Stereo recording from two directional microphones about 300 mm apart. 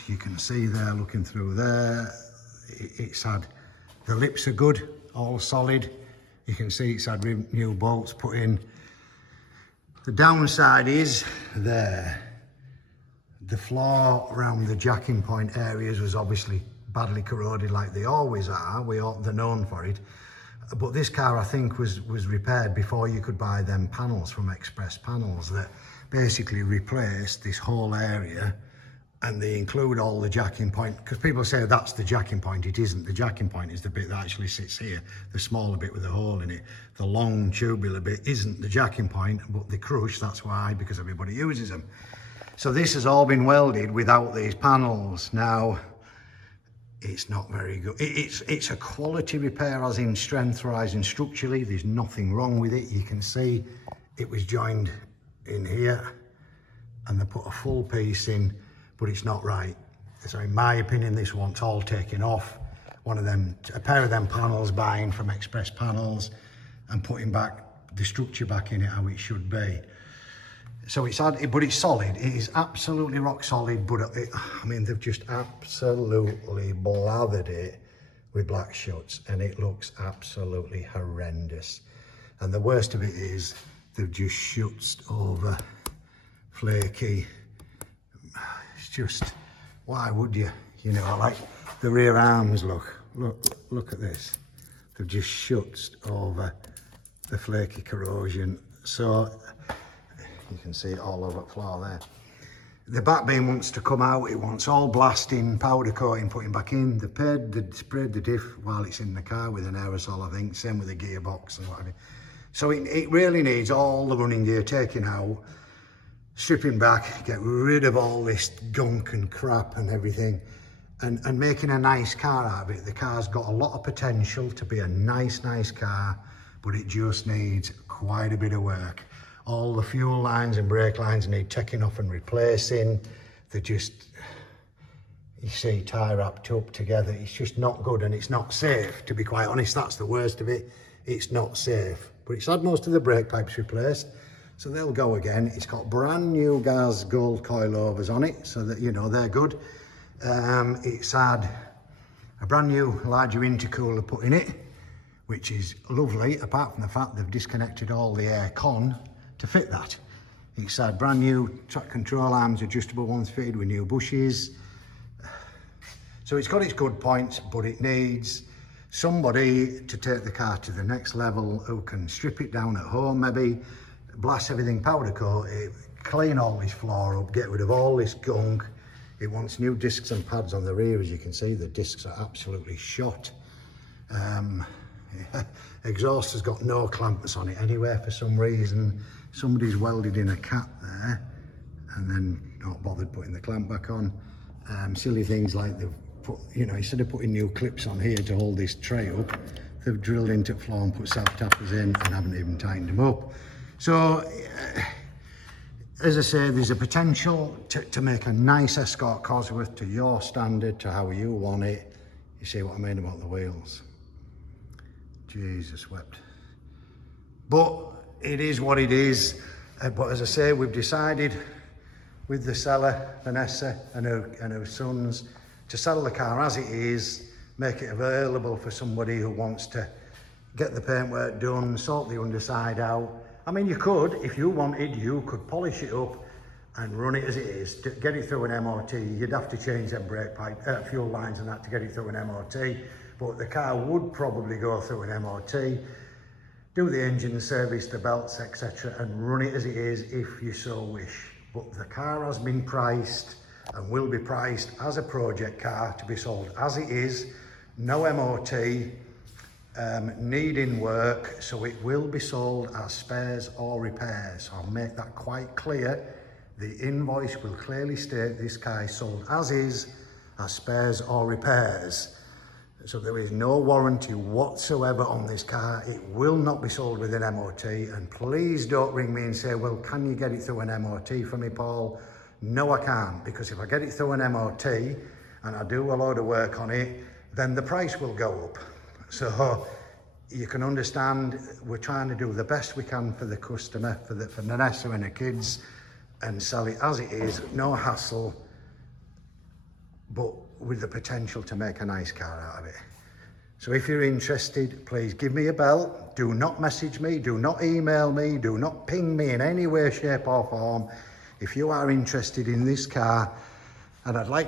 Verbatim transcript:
You can see there, looking through there, it's had, the lips are good, all solid. You can see it's had new bolts put in. The downside is there. The floor around the jacking point areas was obviously badly corroded like they always are. We are, they're known for it. But this car, I think, was, was repaired before you could buy them panels from Express Panels that basically replaced this whole area, and they include all the jacking point, because people say that's the jacking point. It isn't. The jacking point is the bit that actually sits here, the smaller bit with the hole in it. The long tubular bit isn't the jacking point, but they crush, that's why, because everybody uses them. So this has all been welded without these panels. Now, it's not very good. It, it's, it's a quality repair, as in strength-wise and structurally. There's nothing wrong with it. You can see it was joined in here, and they put a full piece in, but it's not right. So in my opinion, this one's all taken off. One of them, a pair of them panels buying from Express Panels and putting back the structure back in it how it should be. So it's had, but it's solid. It is absolutely rock solid, but it, I mean, they've just absolutely blathered it with black shuts, and it looks absolutely horrendous. And the worst of it is they've just shutsed over, flaky. It's just, why would you? You know, like the rear arms, look, look, look at this. They've just shutsed over the flaky corrosion. So you can see it all over the floor there. The back beam wants to come out. It wants all blasting, powder coating, putting back in. They paid, they sprayed the diff while it's in the car with an aerosol, I think. Same with the gearbox and whatever. So it, it really needs all the running gear taken out, stripping back, get rid of all this gunk and crap and everything, and, and making a nice car out of it. The car's got a lot of potential to be a nice, nice car, but it just needs quite a bit of work. All the fuel lines and brake lines need taking off and replacing. They're just, you see, tie wrapped up together. It's just not good, and it's not safe, to be quite honest. That's the worst of it. It's not safe. But it's had most of the brake pipes replaced, so they'll go again. It's got brand new Gaz gold coilovers on it, so that, you know, they're good. Um, it's had a brand new larger intercooler put in it, which is lovely, apart from the fact they've disconnected all the air con to fit that. It's had brand new track control arms, adjustable ones fitted with new bushes. So it's got its good points, but it needs somebody to take the car to the next level, who can strip it down at home, maybe blast everything powder coat it, clean all this floor up, get rid of all this gunk. It wants new discs and pads on the rear. As you can see, the discs are absolutely shot. Um, yeah, exhaust has got no clamps on it anywhere for some reason. Somebody's welded in a cap there and then not bothered putting the clamp back on. Um, silly things like they've put, you know, instead of putting new clips on here to hold this tray up, they've drilled into the floor and put self-tappers in and haven't even tightened them up. So, uh, as I say, there's a potential to, to make a nice Escort Cosworth to your standard, to how you want it. You see what I mean about the wheels? Jesus wept. But it is what it is. Uh, but as I say, we've decided with the seller, Vanessa, and her, and her sons, to sell the car as it is, make it available for somebody who wants to get the paintwork done, sort the underside out. I mean, you could, if you wanted, you could polish it up and run it as it is, to get it through an M O T. You'd have to change them brake pipe, uh, fuel lines and that to get it through an M O T. But the car would probably go through an M O T, do the engine service, the belts, et cetera, and run it as it is if you so wish. But the car has been priced and will be priced as a project car to be sold as it is, no M O T, um, needing work, so it will be sold as spares or repairs. I'll make that quite clear. The invoice will clearly state this car is sold as is, as spares or repairs. So there is no warranty whatsoever on this car. It will not be sold with an M O T. And please don't ring me and say, well, can you get it through an M O T for me, Paul? No, I can't, because if I get it through an M O T and I do a load of work on it, then the price will go up. So you can understand we're trying to do the best we can for the customer, for, the, for Vanessa and her kids, and sell it as it is, no hassle, but with the potential to make a nice car out of it. So if you're interested, please give me a bell. Do not message me, do not email me, do not ping me in any way, shape or form. If you are interested in this car, and I'd like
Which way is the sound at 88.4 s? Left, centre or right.
Centre.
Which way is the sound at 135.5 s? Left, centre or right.
Centre.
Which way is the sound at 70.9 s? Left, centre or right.
Centre.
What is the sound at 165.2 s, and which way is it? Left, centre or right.
Snort, centre.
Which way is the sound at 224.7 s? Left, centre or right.
Centre.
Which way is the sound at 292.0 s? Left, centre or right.
Centre.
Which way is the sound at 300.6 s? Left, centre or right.
Centre.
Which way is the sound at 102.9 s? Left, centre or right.
Centre.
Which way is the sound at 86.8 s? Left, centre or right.
Centre.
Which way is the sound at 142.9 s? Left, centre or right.
Centre.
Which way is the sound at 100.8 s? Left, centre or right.
Centre.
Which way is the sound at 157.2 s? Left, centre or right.
Centre.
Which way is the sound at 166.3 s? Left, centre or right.
Centre.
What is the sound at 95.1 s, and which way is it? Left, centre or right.
Speech, centre.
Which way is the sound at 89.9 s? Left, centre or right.
Centre.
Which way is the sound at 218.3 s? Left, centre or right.
Centre.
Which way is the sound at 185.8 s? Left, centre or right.
Centre.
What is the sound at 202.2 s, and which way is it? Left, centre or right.
A man's voice, centre.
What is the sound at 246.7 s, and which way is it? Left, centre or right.
A man's voice, centre.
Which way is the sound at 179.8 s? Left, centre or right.
Centre.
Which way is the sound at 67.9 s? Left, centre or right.
Centre.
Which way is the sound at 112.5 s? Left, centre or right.
Centre.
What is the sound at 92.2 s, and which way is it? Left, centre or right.
Speech, left.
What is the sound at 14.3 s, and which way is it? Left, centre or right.
Speech, centre.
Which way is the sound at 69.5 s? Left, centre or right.
Centre.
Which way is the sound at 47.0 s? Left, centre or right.
Centre.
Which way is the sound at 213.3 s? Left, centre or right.
Left.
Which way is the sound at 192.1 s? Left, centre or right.
Centre.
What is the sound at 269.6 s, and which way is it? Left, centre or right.
A man's voice, centre.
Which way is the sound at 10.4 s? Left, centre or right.
Centre.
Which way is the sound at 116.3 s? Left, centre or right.
Centre.